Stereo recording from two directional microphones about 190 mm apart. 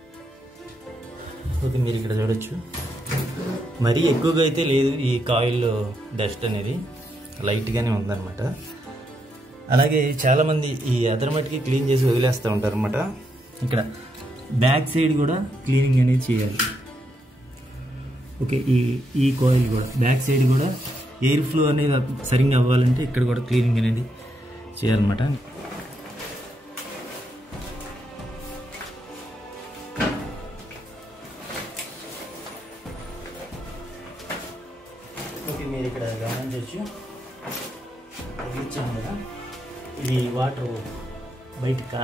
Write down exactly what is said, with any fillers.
Okay, మీరు ఇక్కడ చూడొచ్చు మరీ ఎక్కువగా అయితే లేదు ఈ కాయిల్లో డస్ట్ అనేది, లైట్గానే ఉందన్నమాట. అలాగే చాలామంది ఈ అదర్మట్కి క్లీన్ చేసి వదిలేస్తూ ఉంటారు అనమాట. ఇక్కడ బ్యాక్ సైడ్ కూడా క్లీనింగ్ అనేది చేయాలి. ఓకే, ఈ ఈ కాయిల్ కూడా బ్యాక్ సైడ్ కూడా ఎయిర్ ఫ్లో అనేది సరిగ్గా అవ్వాలంటే ఇక్కడ కూడా క్లీనింగ్ అనేది చేయాలన్నమాట. ఓకే, మీరు ఇక్కడ గమనించవచ్చు తగ్గించాము కదా, ఇది వాటర్ బయట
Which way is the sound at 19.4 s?
40° right (ahead or behind).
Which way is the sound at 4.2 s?
20° right (ahead or behind).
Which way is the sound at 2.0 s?
15° right (ahead or behind).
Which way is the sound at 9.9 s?
45° right (ahead or behind).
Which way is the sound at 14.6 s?
35° right (ahead or behind).